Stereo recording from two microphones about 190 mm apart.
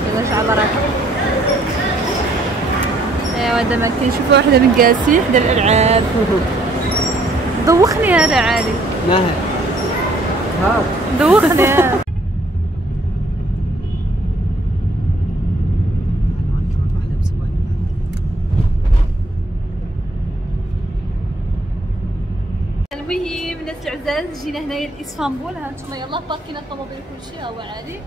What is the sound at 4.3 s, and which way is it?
Speech, 55° right (ahead or behind).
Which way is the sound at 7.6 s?
15° right (ahead or behind).